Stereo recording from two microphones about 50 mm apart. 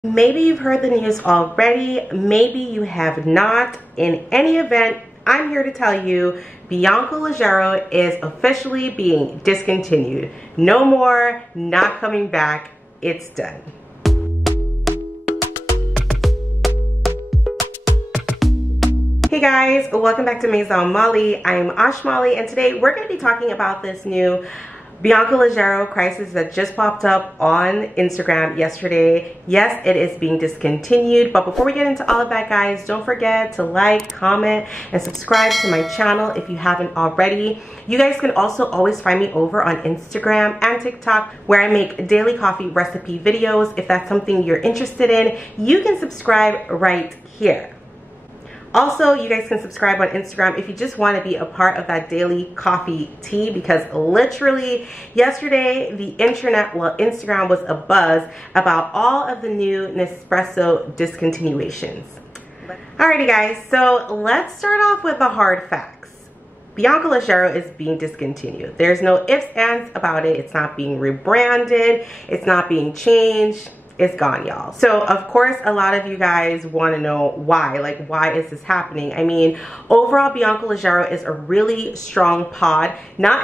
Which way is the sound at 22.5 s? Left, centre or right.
Centre.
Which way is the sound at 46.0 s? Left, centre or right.
Left.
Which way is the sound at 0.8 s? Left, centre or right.
Centre.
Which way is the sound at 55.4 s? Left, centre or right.
Centre.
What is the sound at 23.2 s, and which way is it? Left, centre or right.
Speech, centre.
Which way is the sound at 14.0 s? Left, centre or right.
Centre.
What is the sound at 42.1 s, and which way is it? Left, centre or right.
A woman's voice, centre.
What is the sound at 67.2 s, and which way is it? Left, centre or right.
A woman's voice, centre.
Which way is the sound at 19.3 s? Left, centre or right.
Centre.